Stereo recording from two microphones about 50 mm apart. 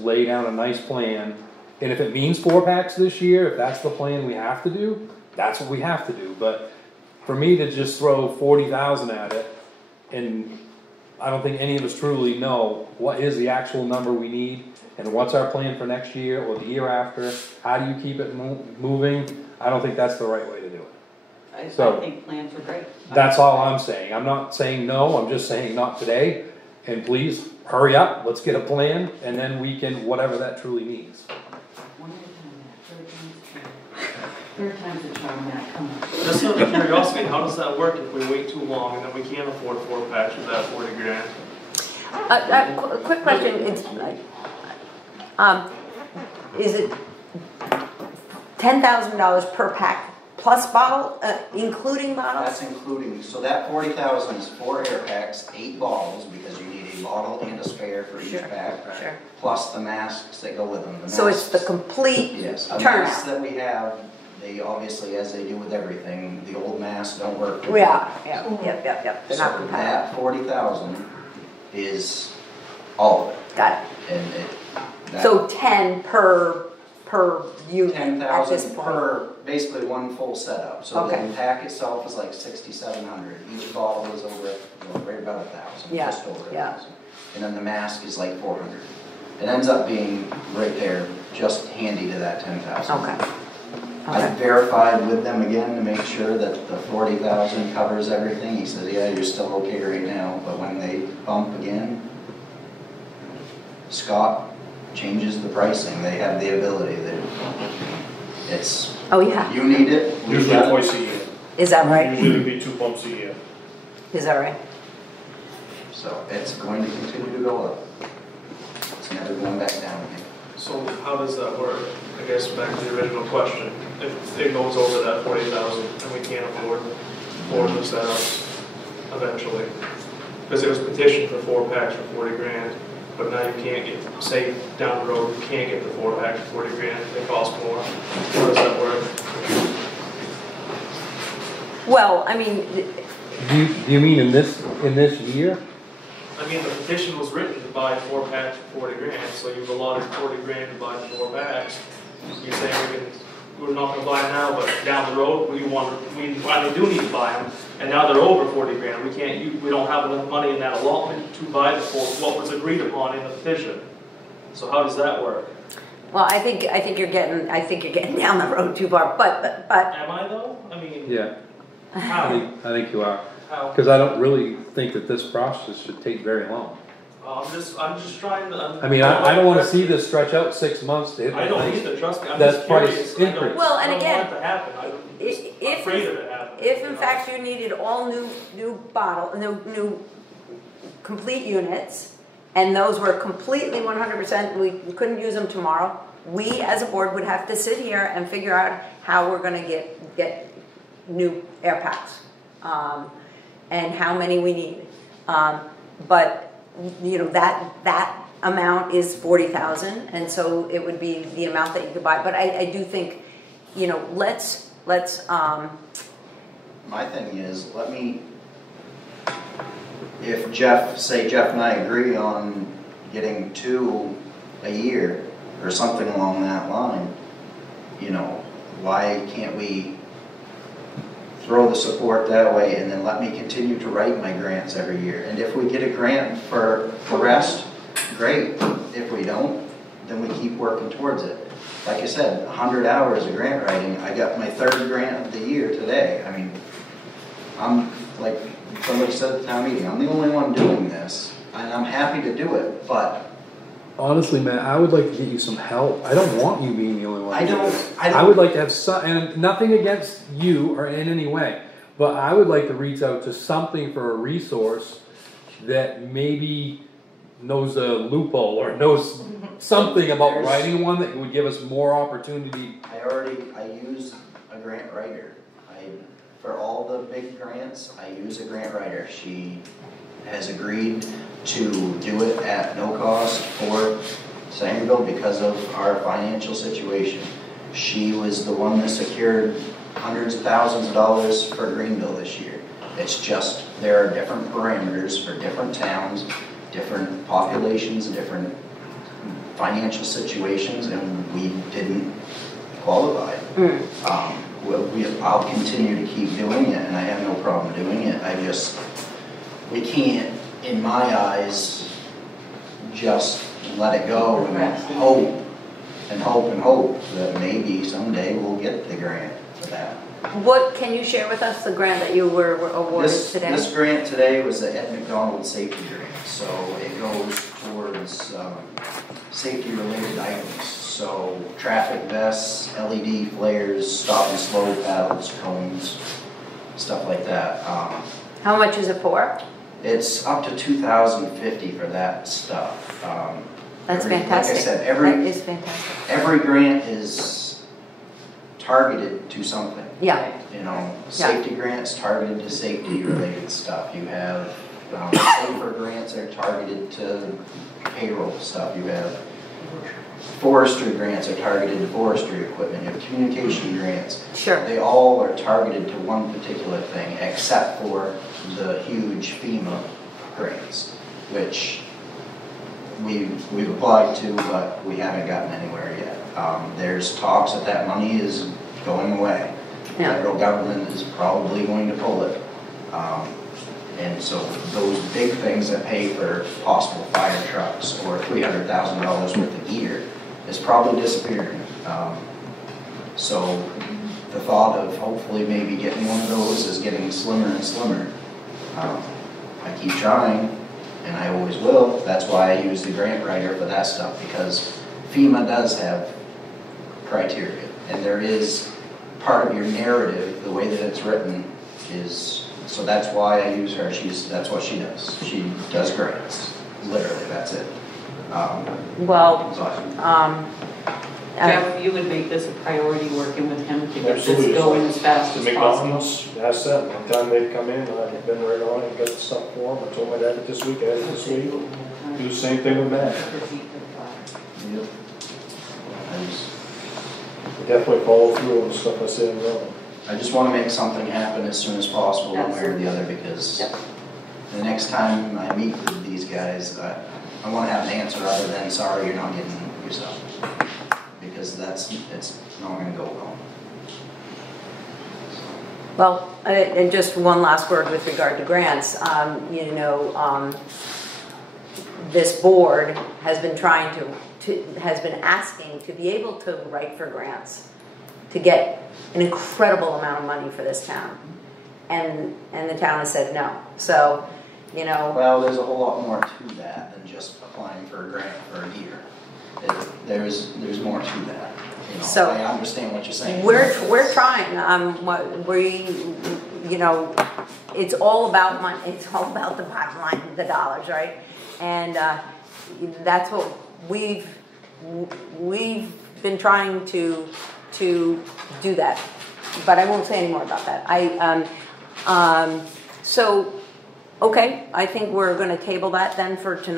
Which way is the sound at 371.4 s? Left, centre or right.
Centre.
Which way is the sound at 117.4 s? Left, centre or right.
Centre.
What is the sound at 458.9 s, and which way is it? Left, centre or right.
Speech, right.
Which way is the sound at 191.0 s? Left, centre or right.
Right.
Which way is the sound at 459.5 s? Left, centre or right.
Right.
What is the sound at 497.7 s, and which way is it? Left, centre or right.
A woman's voice, right.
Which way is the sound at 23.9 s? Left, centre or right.
Left.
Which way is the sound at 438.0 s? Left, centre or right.
Centre.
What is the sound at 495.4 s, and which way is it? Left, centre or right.
A woman's voice, right.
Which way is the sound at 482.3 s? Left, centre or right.
Centre.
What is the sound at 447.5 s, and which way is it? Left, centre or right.
A man's voice, left.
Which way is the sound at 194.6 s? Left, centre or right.
Right.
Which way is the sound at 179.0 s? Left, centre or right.
Left.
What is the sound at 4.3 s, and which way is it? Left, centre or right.
Speech, left.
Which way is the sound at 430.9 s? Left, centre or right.
Left.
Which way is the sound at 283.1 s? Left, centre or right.
Left.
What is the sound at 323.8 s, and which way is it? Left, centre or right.
A man's voice, centre.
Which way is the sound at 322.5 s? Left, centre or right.
Right.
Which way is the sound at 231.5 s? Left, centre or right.
Centre.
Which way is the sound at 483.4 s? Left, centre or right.
Right.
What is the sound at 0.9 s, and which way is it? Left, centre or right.
Speech, left.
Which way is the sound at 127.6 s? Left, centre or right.
Centre.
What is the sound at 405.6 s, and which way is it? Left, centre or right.
A man's voice, centre.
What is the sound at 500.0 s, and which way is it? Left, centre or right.
Speech, right.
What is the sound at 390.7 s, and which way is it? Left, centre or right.
Speech, centre.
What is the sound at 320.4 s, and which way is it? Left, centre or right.
A woman's voice, right.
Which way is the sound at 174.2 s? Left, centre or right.
Left.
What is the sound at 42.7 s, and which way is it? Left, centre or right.
A woman's voice, right.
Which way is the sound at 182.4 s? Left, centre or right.
Left.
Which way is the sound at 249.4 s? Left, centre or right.
Centre.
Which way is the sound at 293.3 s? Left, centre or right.
Centre.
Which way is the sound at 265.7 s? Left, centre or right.
Left.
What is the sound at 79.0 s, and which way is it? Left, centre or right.
Speech, centre.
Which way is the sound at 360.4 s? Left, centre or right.
Centre.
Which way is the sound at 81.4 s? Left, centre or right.
Centre.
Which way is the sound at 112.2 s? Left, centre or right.
Left.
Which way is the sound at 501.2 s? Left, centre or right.
Right.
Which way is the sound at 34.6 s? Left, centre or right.
Centre.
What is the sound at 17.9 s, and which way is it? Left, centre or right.
Speech, left.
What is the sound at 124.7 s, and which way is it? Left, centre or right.
Speech, right.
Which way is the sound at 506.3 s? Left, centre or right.
Right.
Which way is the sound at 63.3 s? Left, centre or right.
Centre.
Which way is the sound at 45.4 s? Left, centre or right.
Right.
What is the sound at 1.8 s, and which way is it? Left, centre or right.
Speech, left.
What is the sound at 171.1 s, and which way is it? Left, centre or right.
Speech, left.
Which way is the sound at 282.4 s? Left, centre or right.
Centre.